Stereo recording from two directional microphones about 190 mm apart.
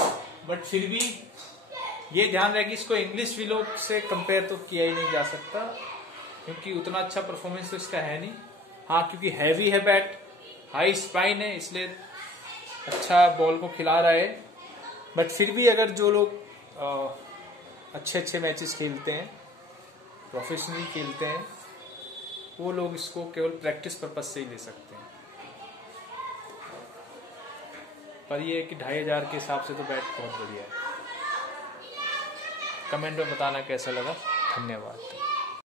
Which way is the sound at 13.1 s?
5° right (ahead or behind).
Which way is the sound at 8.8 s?
15° right (ahead or behind).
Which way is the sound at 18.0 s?
15° right (ahead or behind).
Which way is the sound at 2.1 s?
5° right (ahead or behind).